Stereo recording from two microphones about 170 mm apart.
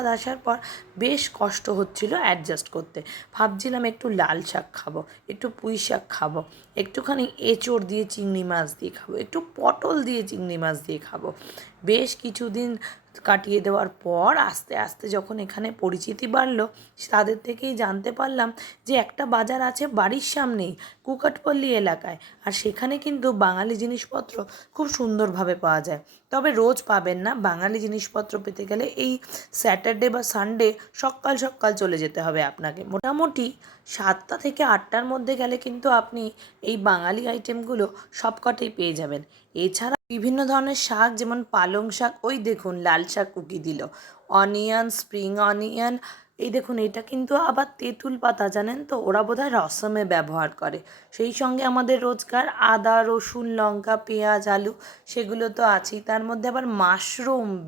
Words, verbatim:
আসার পর বেশ কষ্ট হচ্ছিল অ্যাডজাস্ট করতে। ভাবছিলাম একটু লাল শাক খাবো, একটু পুঁই শাক খাবো, একটুখানি এঁচোড় দিয়ে চিংড়ি মাছ দিয়ে খাবো, একটু পটল দিয়ে চিংড়ি মাছ দিয়ে খাবো। বেশ কিছুদিন কাটিয়ে দেওয়ার পর আস্তে আস্তে যখন এখানে পরিচিতি বাড়লো, তাদের থেকেই জানতে পারলাম যে একটা বাজার আছে বাড়ির সামনেই কুকাটপল্লী এলাকায়, আর সেখানে কিন্তু বাঙালি জিনিসপত্র খুব সুন্দরভাবে পাওয়া যায়। তবে রোজ পাবেন না, বাঙালি জিনিসপত্র পেতে গেলে এই স্যাটারডে বা সানডে সকাল সকাল চলে যেতে হবে আপনাকে। মোটামুটি সাতটা থেকে আটটার মধ্যে গেলে কিন্তু আপনি এই বাঙালি আইটেমগুলো সবকটাই পেয়ে যাবেন। এছাড়া বিভিন্ন ধরনের শাক, যেমন পালং শাক, ওই দেখুন লাল শাক কুকি দিল, অনিয়ন, স্প্রিং অনিয়ন, এই দেখুন এটা কিন্তু আবার তেঁতুল পাতা, জানেন তো, ওরা বোধহয় রসমে ব্যবহার করে। সেই সঙ্গে আমাদের রোজকার আদা, রসুন, লঙ্কা, পেঁয়াজ, আলু, সেগুলো তো আছেই। তার মধ্যে আবার মাশরুম,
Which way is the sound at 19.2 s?
20° right (ahead or behind).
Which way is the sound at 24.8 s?
15° right (ahead or behind).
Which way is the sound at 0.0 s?
20° right (ahead or behind).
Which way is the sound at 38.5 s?
25° right (ahead or behind).